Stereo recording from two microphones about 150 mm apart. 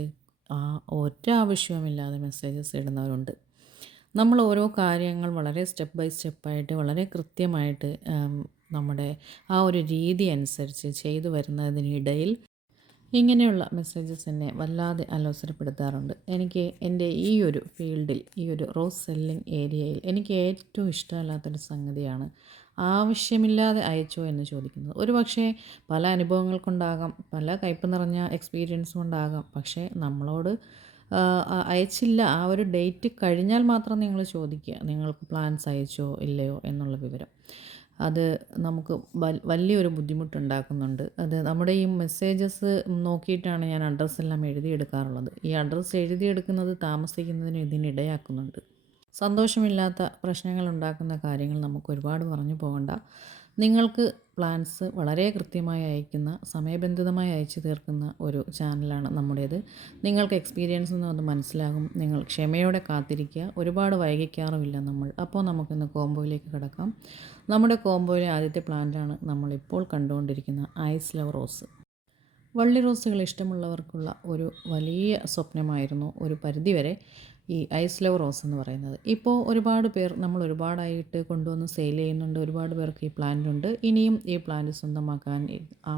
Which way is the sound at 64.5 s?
50° right (ahead or behind).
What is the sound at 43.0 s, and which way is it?
Speech, 50° right (ahead or behind).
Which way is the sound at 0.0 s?
40° right (ahead or behind).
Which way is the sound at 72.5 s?
45° right (ahead or behind).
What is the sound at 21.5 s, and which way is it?
Speech, 45° right (ahead or behind).